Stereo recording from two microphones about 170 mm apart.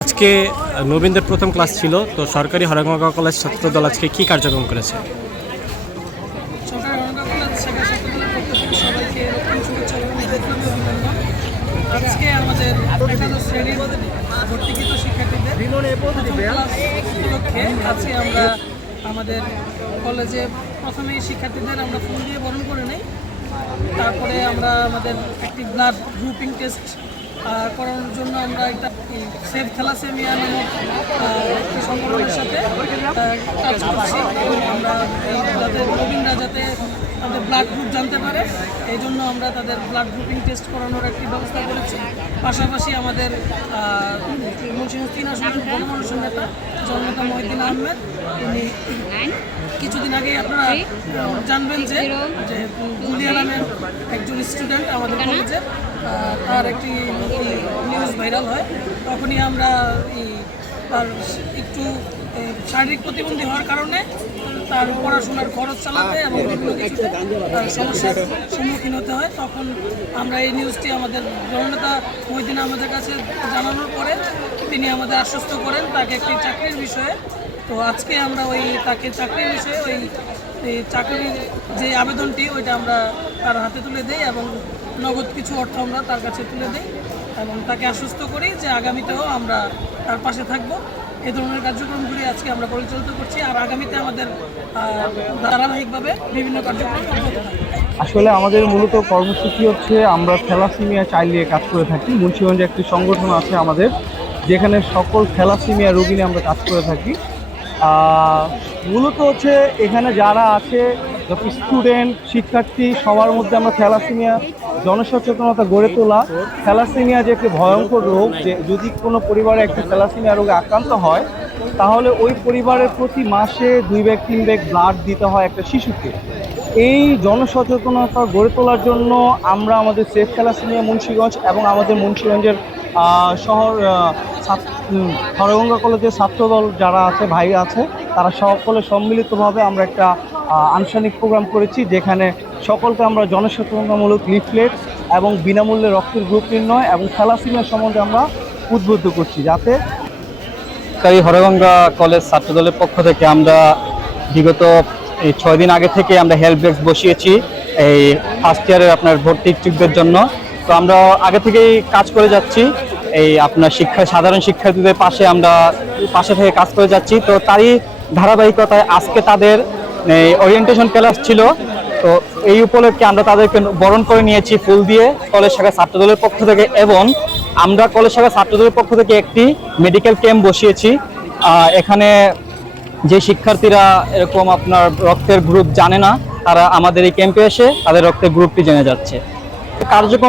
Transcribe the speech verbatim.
আজকে নবীনদের প্রথম ক্লাস ছিল, তো সরকারি হরগঙ্গা কলেজ ছাত্রদল আজকে কী কার্যক্রম করেছে? আজকে আমাদের একাদশ শ্রেণীর ভর্তিকৃত শিক্ষার্থীদের উপলক্ষে আজকে আমরা আমাদের কলেজে প্রথমেই শিক্ষার্থীদের আমরা ফুল দিয়ে বরণ করে নেই, তারপরে আমরা আমাদের একটি ব্লাড গ্রুপিং টেস্ট করানোর জন্য আমরা একটা সেভ থ্যালাসেমিয়া নামক একটা সংগঠনের সাথে কাজ করছি। আমরা তাদের নবীনরা যাতে তাদের ব্লাড গ্রুপ জানতে পারে, এই জন্য আমরা তাদের ব্লাড গ্রুপিং টেস্ট করানোর একটি ব্যবস্থা করেছি। পাশাপাশি আমাদের মুন্সিগঞ্জ তিন আসনের গণমানুষের নেতা জননেতা মহিউদ্দিন আহমেদ, উনি কিছুদিন আগেই আপনারা জানবেন যে গুলিয়া নামের একজন স্টুডেন্ট আমাদের কলেজের, তার একটি নিউজ ভাইরাল হয়, তখনই আমরা তার একটু শারীরিক প্রতিবন্ধী হওয়ার কারণে তার পড়াশোনার খরচ চালাতে এবং বিভিন্ন কিছুতে সমস্যার সম্মুখীন হতে হয়, তখন আমরা এই নিউজটি আমাদের জননেতা মহিউদ্দিন আহমেদের কাছে জানানোর পরে তিনি আমাদের আশ্বস্ত করেন তাকে একটি চাকরির বিষয়ে। তো আজকে আমরা ওই তাকে চাকরির বিষয়ে ওই চাকরির যে আবেদনটি ওইটা আমরা তার হাতে তুলে দিই এবং নগদ কিছু অর্থ আমরা তার কাছে তুলে দিই এবং তাকে আশ্বস্ত করি যে আগামীতেও আমরা তার পাশে থাকব। এই ধরনের কার্যক্রমগুলি আজকে আমরা পরিচালিত করছি, আর আগামীতে আমাদের ধারাবাহিকভাবে বিভিন্ন কার্যক্রম করতে থাকবে। আসলে আমাদের মূলত কর্মসূচি হচ্ছে আমরা থ্যালাসেমিয়া চাইল্ড নিয়ে কাজ করে থাকি। মুন্সিগঞ্জে একটি সংগঠন আছে আমাদের, যেখানে সকল থ্যালাসেমিয়া রোগী নিয়ে আমরা কাজ করে থাকি। মূলত হচ্ছে এখানে যারা আছে যত স্টুডেন্ট শিক্ষার্থী সবার মধ্যে আমরা থ্যালাসেমিয়া জনসচেতনতা গড়ে তোলা। থ্যালাসেমিয়া যে একটি ভয়ঙ্কর রোগ, যে যদি কোনো পরিবারে একটি থ্যালাসেমিয়া রোগে আক্রান্ত হয় তাহলে ওই পরিবারের প্রতি মাসে দুই ব্যাগ তিন ব্যাগ ব্লাড দিতে হয় একটা শিশুকে। এই জনসচেতনতা গড়ে তোলার জন্য আমরা আমাদের সেফ থ্যালাসেমিয়া মুন্সিগঞ্জ এবং আমাদের মুন্সিগঞ্জের শহর হরগঙ্গা কলেজের ছাত্রদল যারা আছে ভাই আছে, তারা সকলে সম্মিলিতভাবে আমরা একটা আনুষ্ঠানিক প্রোগ্রাম করেছি, যেখানে সকলকে আমরা জনসচেতনতামূলক লিফলেট এবং বিনামূল্যে রক্তের গ্রুপ নির্ণয় এবং থ্যালাসেমিয়া সম্বন্ধে আমরা উদ্বুদ্ধ করছি। যাতে সরকারি হরগঙ্গা কলেজ ছাত্রদলের পক্ষ থেকে আমরা বিগত এই ছয় দিন আগে থেকে আমরা হেল্প ডেস্ক বসিয়েছি এই ফার্স্ট ইয়ারের আপনার ভর্তি ইচ্ছুকদের জন্য। তো আমরা আগে থেকেই কাজ করে যাচ্ছি, এই আপনার শিক্ষা সাধারণ শিক্ষার্থীদের পাশে আমরা পাশে থেকে কাজ করে যাচ্ছি। তো তারই ধারাবাহিকতায় আজকে তাদের ওরিয়েন্টেশন ক্লাস ছিল, তো এই উপলক্ষে আমরা তাদেরকে বরণ করে নিয়েছি ফুল দিয়ে কলেজ শাখা ছাত্রদলের পক্ষ থেকে, এবং আমরা কলেজ শাখা ছাত্রদলের পক্ষ থেকে একটি মেডিকেল ক্যাম্প বসিয়েছি। এখানে যে শিক্ষার্থীরা এরকম আপনার রক্তের গ্রুপ জানে না, তারা আমাদের এই ক্যাম্পে এসে তাদের রক্তের গ্রুপটি জেনে যাচ্ছে। কার্যক্রম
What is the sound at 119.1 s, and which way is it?
Speech, centre (ahead or behind).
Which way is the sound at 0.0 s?
10° left (ahead or behind).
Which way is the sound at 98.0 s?
Centre (ahead or behind).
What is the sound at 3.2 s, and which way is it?
A man's voice, 20° left (ahead or behind).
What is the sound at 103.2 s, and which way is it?
Speech, centre (ahead or behind).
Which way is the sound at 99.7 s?
Centre (ahead or behind).